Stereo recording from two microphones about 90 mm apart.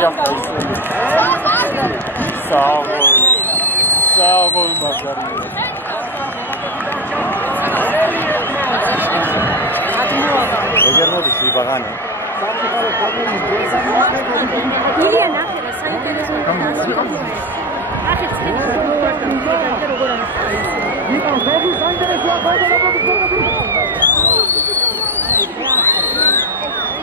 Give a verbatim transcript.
Salvo, salvo Margarida. Eğer ne bir şey bakan ya. Liliana, pero sabe que eres un pedazo.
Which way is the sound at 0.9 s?
20° left (ahead or behind).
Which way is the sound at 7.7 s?
20° left (ahead or behind).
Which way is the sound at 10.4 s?
25° left (ahead or behind).